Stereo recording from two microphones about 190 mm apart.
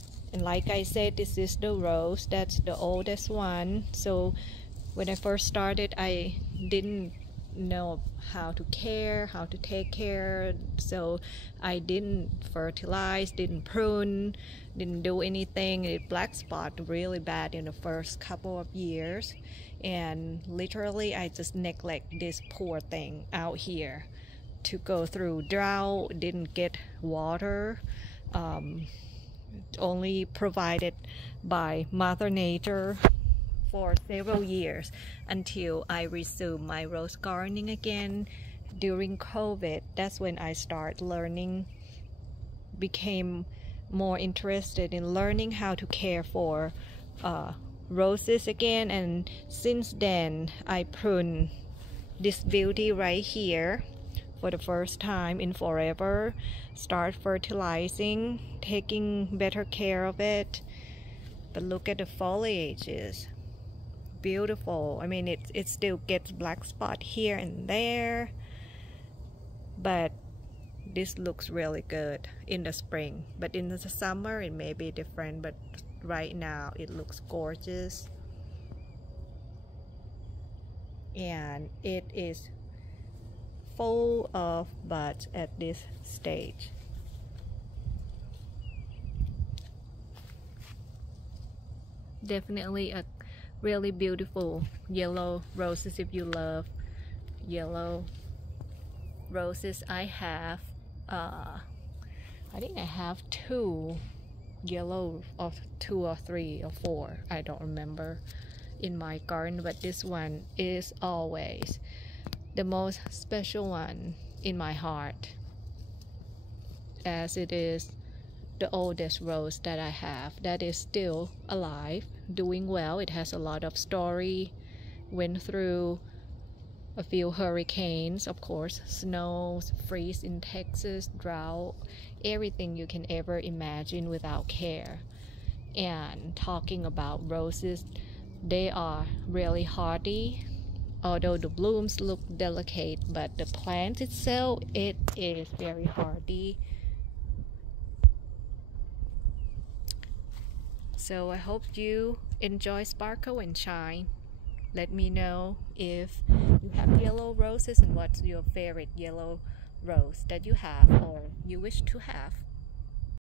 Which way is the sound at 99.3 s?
5° right (ahead or behind).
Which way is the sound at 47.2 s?
Centre (ahead or behind).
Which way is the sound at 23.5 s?
20° right (ahead or behind).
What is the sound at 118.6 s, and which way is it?
Speech, 15° right (ahead or behind).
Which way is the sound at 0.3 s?
10° left (ahead or behind).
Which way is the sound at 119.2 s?
Centre (ahead or behind).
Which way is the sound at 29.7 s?
15° right (ahead or behind).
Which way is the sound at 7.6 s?
15° left (ahead or behind).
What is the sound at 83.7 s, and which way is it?
Speech, 5° left (ahead or behind).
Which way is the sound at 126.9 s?
5° left (ahead or behind).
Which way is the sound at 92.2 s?
5° left (ahead or behind).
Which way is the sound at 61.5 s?
Centre (ahead or behind).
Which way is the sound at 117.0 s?
Centre (ahead or behind).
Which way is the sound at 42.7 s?
15° right (ahead or behind).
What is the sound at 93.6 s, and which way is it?
Speech, 5° left (ahead or behind).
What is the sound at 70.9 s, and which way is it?
Speech, 10° right (ahead or behind).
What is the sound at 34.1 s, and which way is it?
A woman's voice, centre (ahead or behind).